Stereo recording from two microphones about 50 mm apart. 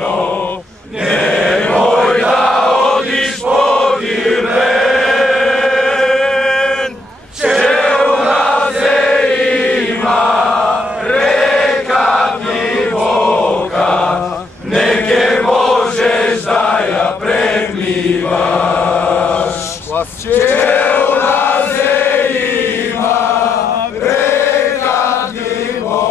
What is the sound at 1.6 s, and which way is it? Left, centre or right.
Chant, left.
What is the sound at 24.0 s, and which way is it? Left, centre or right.
Chant, left.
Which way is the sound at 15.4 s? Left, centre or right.
Centre.